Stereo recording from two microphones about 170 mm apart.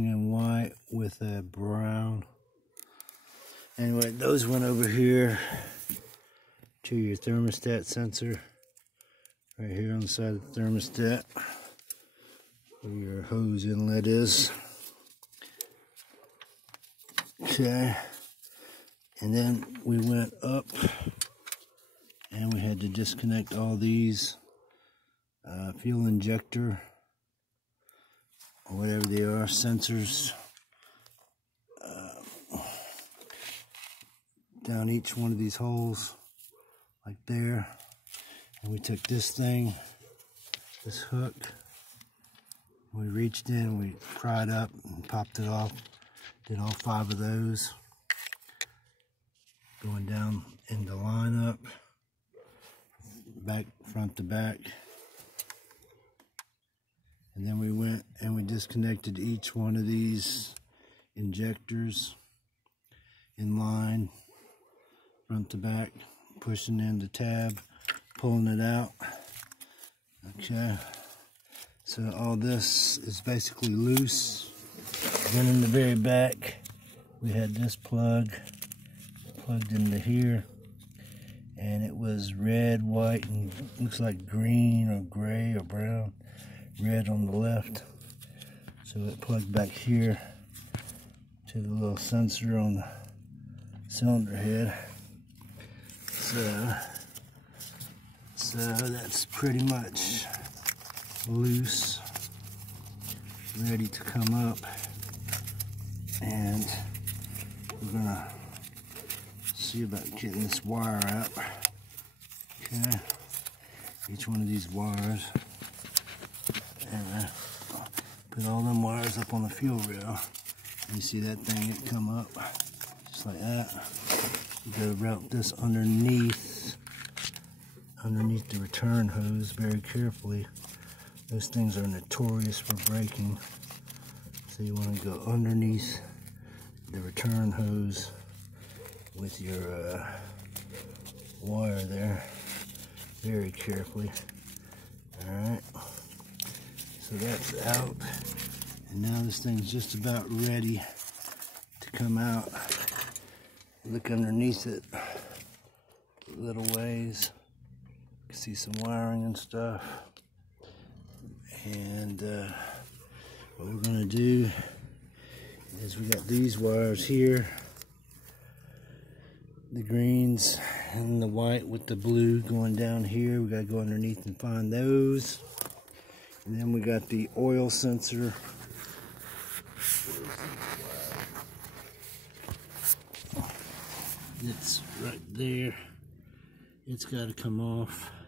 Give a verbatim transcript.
and white with a brown. Anyway, those went over here to your thermostat sensor. Right here on the side of the thermostat, where your hose inlet is. Okay. And then we went up and we had to disconnect all these uh, fuel injector or whatever they are, sensors uh, down each one of these holes like there. And we took this thing, this hook, we reached in, we pried up and popped it off, did all five of those, going down in the lineup, back, front to back. And then we went and we disconnected each one of these injectors in line, front to back, pushing in the tab, pulling it out. Okay, so all this is basically loose. Then in the very back, we had this plug plugged into here, and it was red, white, and looks like green or gray or brown. Red on the left, so it plugged back here to the little sensor on the cylinder head. So, so that's pretty much loose, ready to come up, and we're gonna see about getting this wire out. Okay, each one of these wires. And uh, put all them wires up on the fuel rail. You see that thing, it come up just like that. You gotta route this underneath, underneath the return hose very carefully. Those things are notorious for breaking. So you wanna go underneath the return hose with your uh, wire there, very carefully. All right. So that's out, and now this thing's just about ready to come out. Look underneath it a little ways. You can see some wiring and stuff. And uh, what we're gonna do is we got these wires here, the greens and the white with the blue going down here. We gotta go underneath and find those. And then we got the oil sensor. It's right there. It's got to come off.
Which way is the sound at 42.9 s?
20° left (ahead or behind).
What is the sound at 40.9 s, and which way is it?
Speech, 15° left (ahead or behind).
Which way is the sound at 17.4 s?
15° left (ahead or behind).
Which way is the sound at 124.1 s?
50° left (ahead or behind).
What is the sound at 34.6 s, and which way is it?
Speech, 25° left (ahead or behind).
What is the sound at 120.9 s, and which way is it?
Speech, 30° left (ahead or behind).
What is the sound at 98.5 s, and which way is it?
Speech, 10° left (ahead or behind).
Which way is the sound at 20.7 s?
40° left (ahead or behind).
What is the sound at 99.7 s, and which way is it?
Speech, centre (ahead or behind).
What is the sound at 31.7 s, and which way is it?
Burping, 30° left (ahead or behind).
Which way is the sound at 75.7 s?
Centre (ahead or behind).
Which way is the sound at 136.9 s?
5° left (ahead or behind).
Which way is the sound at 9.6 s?
15° right (ahead or behind).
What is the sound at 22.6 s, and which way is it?
Speech, 35° left (ahead or behind).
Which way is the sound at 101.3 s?
Centre (ahead or behind).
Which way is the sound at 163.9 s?
35° left (ahead or behind).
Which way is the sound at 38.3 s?
45° left (ahead or behind).